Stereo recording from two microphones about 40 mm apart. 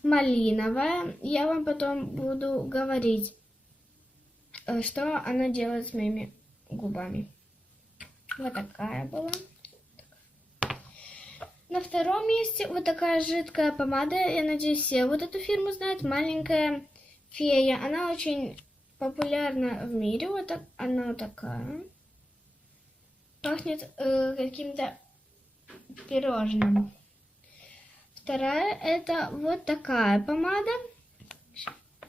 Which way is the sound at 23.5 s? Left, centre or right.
Left.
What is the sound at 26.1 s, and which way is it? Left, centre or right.
Speech, centre.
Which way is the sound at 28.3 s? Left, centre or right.
Centre.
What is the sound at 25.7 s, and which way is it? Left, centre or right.
Speech, left.